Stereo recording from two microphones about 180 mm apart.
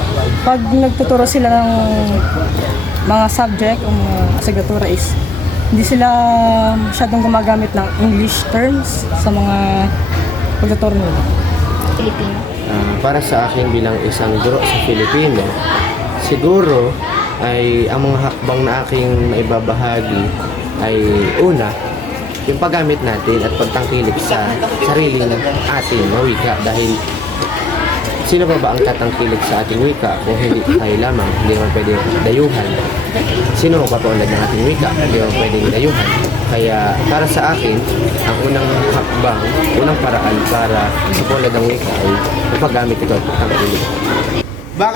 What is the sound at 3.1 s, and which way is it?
Speech, 10° right (ahead or behind).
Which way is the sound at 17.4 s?
20° right (ahead or behind).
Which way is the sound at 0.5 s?
10° right (ahead or behind).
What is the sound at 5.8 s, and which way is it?
Speech, 10° right (ahead or behind).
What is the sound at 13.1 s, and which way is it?
Speech, 25° right (ahead or behind).